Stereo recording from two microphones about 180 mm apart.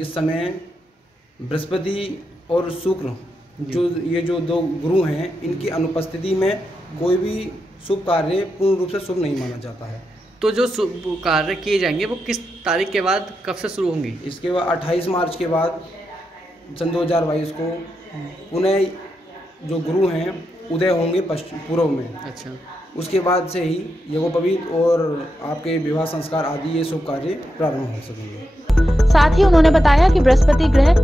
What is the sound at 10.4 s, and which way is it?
Speech, centre (ahead or behind).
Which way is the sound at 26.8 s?
30° left (ahead or behind).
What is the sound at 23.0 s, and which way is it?
Speech, 35° left (ahead or behind).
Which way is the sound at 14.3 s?
30° left (ahead or behind).